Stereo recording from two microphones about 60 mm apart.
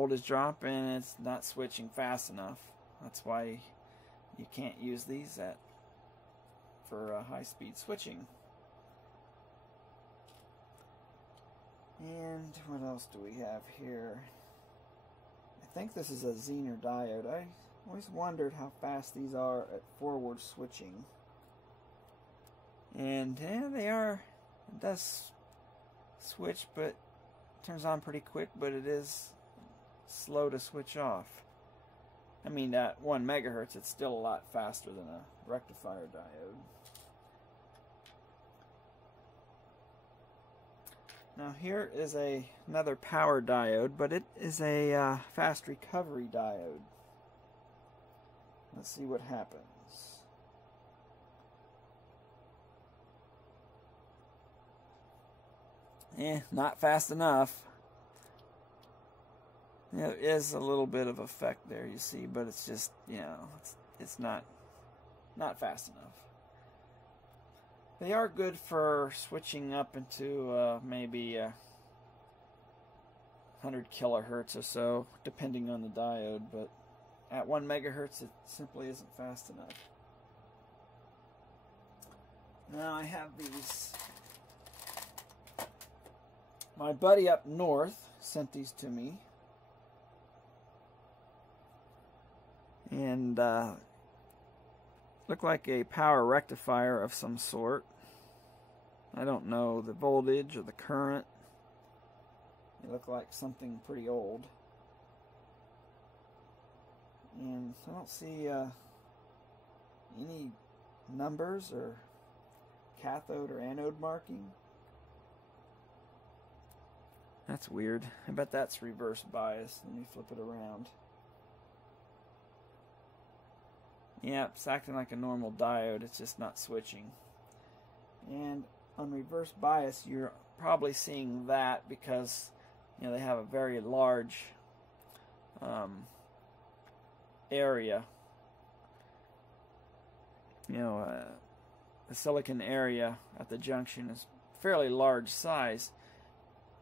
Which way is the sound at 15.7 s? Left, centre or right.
Left.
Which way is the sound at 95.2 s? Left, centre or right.
Left.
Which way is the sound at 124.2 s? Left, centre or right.
Left.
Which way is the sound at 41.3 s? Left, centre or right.
Left.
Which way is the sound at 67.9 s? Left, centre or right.
Left.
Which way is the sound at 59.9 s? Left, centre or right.
Left.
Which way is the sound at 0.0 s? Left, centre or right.
Left.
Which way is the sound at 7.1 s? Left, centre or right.
Left.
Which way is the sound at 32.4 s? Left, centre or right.
Left.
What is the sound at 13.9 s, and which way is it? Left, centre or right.
Speech, left.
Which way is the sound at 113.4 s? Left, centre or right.
Left.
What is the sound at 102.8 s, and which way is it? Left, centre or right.
Speech, left.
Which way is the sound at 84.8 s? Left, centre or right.
Left.